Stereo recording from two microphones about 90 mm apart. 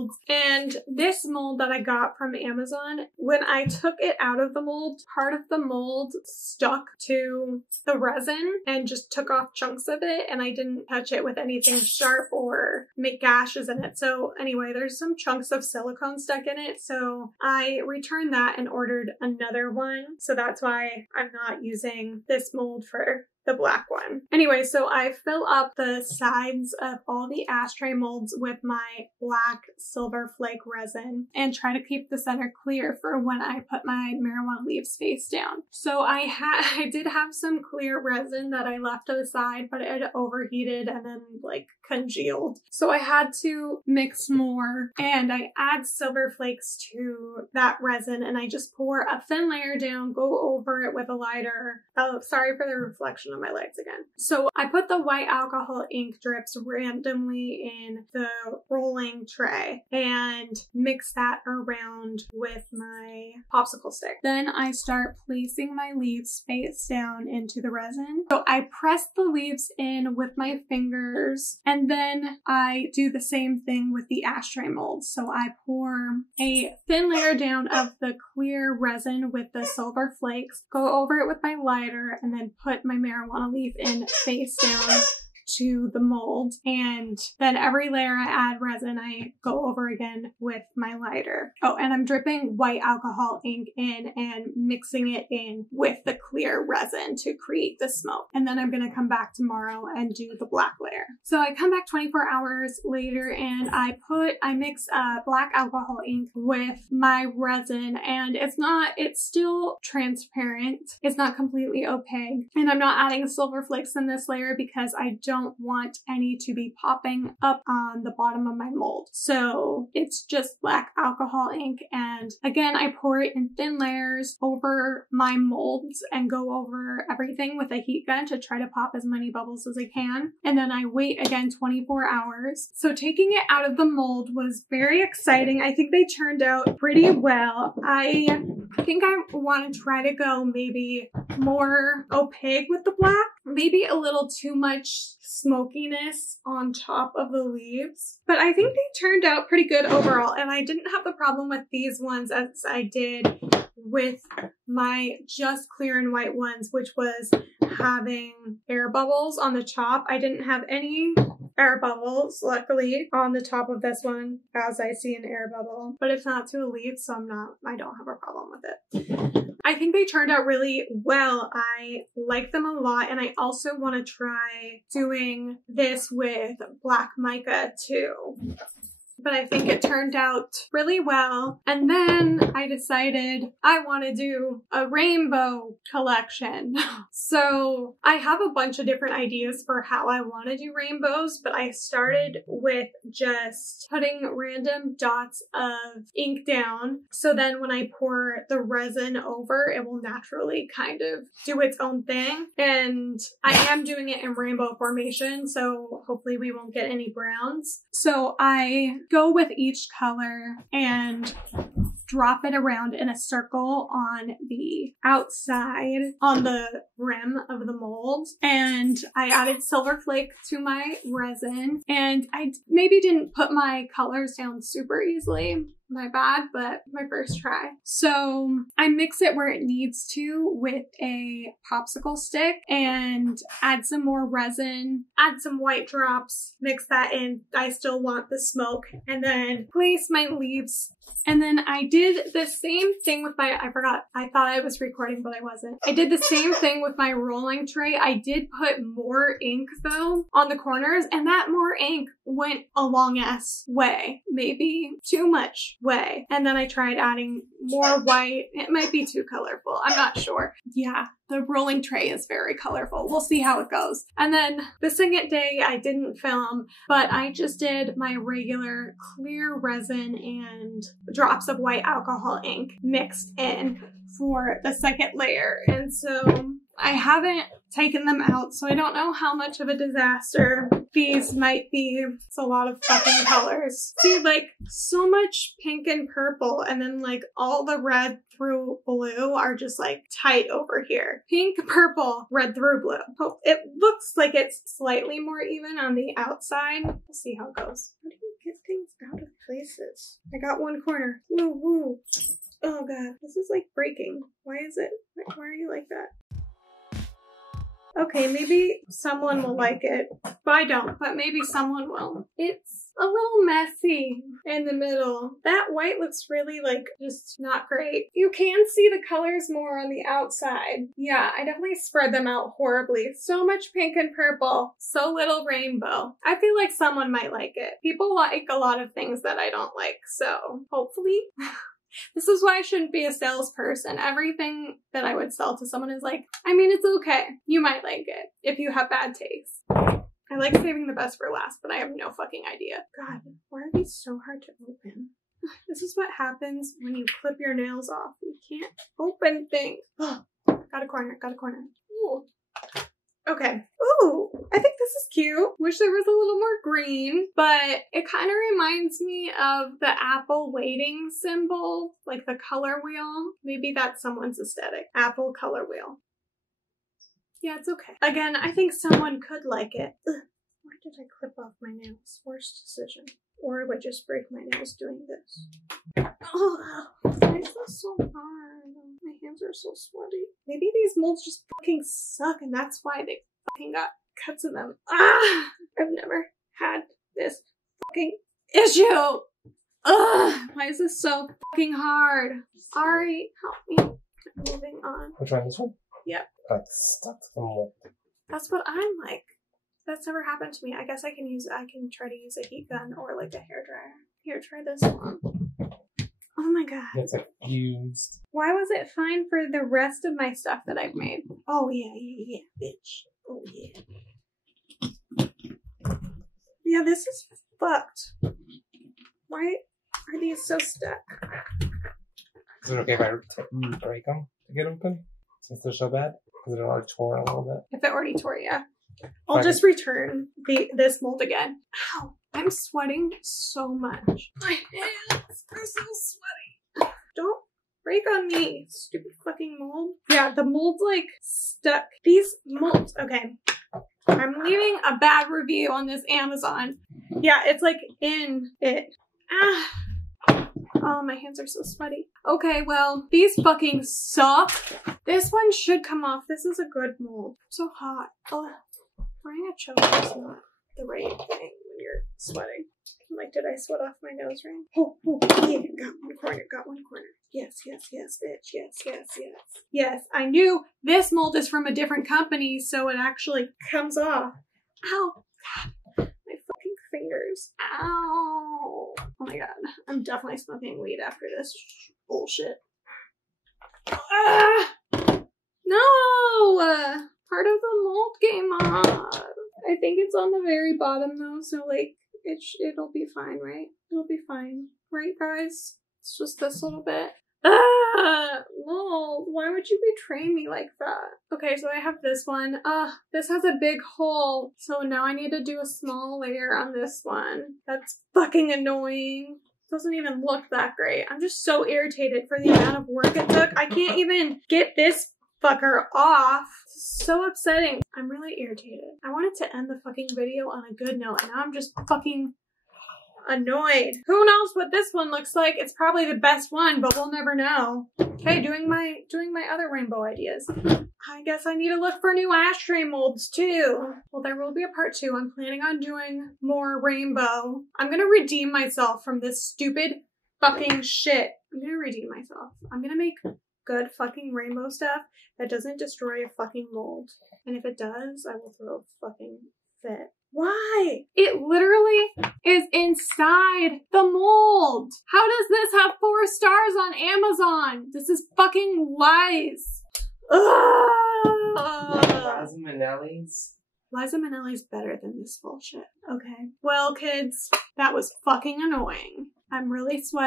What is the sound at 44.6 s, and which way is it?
A woman's voice, 20° right (ahead or behind).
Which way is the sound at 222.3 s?
5° right (ahead or behind).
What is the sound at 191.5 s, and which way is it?
Speech, 5° right (ahead or behind).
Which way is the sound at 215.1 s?
15° right (ahead or behind).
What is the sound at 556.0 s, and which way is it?
Child singing, 5° left (ahead or behind).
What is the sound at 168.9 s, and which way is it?
Speech, 15° left (ahead or behind).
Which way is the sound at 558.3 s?
5° left (ahead or behind).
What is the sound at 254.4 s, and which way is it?
A woman's voice, 15° left (ahead or behind).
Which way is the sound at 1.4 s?
15° right (ahead or behind).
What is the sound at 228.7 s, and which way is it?
Speech, centre (ahead or behind).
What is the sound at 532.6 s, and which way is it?
Speech, 15° right (ahead or behind).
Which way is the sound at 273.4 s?
20° right (ahead or behind).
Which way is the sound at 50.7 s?
20° right (ahead or behind).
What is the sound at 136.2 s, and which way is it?
Speech, 5° right (ahead or behind).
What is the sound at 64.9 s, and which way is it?
Speech, centre (ahead or behind).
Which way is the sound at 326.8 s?
15° left (ahead or behind).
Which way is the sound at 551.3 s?
20° left (ahead or behind).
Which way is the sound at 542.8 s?
15° left (ahead or behind).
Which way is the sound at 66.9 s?
25° right (ahead or behind).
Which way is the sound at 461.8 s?
10° right (ahead or behind).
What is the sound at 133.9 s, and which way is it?
A woman's voice, 10° left (ahead or behind).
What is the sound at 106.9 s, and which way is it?
A woman's voice, centre (ahead or behind).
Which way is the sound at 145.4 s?
10° left (ahead or behind).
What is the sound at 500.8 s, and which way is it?
A woman's voice, 10° left (ahead or behind).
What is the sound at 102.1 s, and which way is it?
A woman's voice, 5° left (ahead or behind).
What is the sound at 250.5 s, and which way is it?
Speech, 15° right (ahead or behind).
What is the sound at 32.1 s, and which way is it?
A woman's voice, 5° left (ahead or behind).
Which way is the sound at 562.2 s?
20° right (ahead or behind).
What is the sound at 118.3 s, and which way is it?
Speech, 20° right (ahead or behind).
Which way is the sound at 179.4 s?
20° right (ahead or behind).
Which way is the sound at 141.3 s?
20° left (ahead or behind).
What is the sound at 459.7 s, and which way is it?
Speech, 20° right (ahead or behind).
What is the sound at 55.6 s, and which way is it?
Speech, 20° left (ahead or behind).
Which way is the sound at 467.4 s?
20° right (ahead or behind).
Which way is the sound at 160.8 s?
15° left (ahead or behind).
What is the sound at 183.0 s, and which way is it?
Speech, centre (ahead or behind).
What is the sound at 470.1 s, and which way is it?
A woman's voice, centre (ahead or behind).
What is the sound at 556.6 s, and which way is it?
A woman's voice, 5° left (ahead or behind).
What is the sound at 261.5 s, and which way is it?
Speech, 5° left (ahead or behind).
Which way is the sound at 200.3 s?
5° right (ahead or behind).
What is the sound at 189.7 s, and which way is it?
Speech, centre (ahead or behind).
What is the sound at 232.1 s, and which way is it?
Speech, 5° left (ahead or behind).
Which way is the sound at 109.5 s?
15° left (ahead or behind).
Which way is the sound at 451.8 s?
15° left (ahead or behind).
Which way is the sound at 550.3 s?
5° left (ahead or behind).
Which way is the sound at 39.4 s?
15° left (ahead or behind).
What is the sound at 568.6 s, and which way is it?
A woman's voice, 15° left (ahead or behind).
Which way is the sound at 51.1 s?
5° left (ahead or behind).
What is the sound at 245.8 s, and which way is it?
A woman's voice, 15° left (ahead or behind).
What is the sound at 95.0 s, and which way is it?
A woman's voice, 10° left (ahead or behind).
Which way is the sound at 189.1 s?
20° right (ahead or behind).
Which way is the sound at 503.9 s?
15° left (ahead or behind).